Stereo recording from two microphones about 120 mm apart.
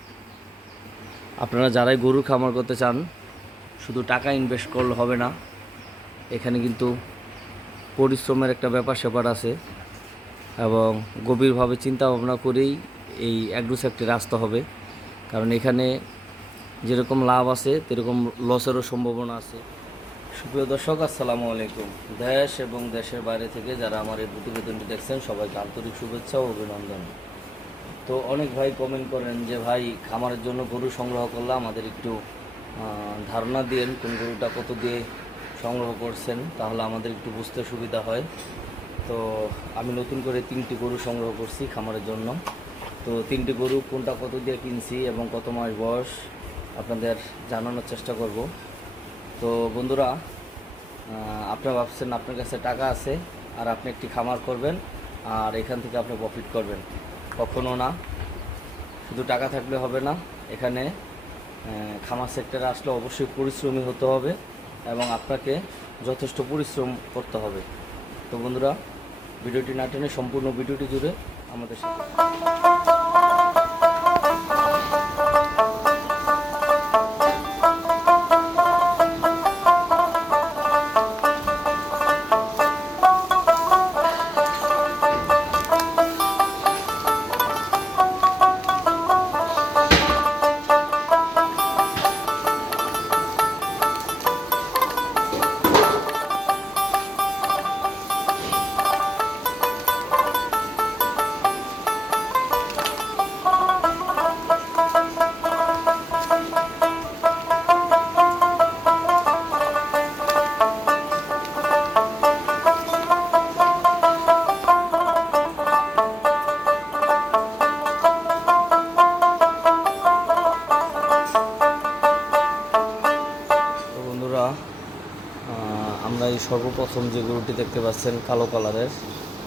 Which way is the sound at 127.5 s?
20° left (ahead or behind).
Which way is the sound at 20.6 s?
5° left (ahead or behind).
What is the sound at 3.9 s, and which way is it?
Speech, centre (ahead or behind).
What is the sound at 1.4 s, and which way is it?
Speech, 10° right (ahead or behind).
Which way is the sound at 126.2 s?
10° left (ahead or behind).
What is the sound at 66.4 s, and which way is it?
Music, 5° left (ahead or behind).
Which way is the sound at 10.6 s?
Centre (ahead or behind).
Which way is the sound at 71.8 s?
Centre (ahead or behind).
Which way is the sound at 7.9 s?
10° left (ahead or behind).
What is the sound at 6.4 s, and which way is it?
Speech, 5° left (ahead or behind).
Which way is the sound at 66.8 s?
10° left (ahead or behind).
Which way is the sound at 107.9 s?
Centre (ahead or behind).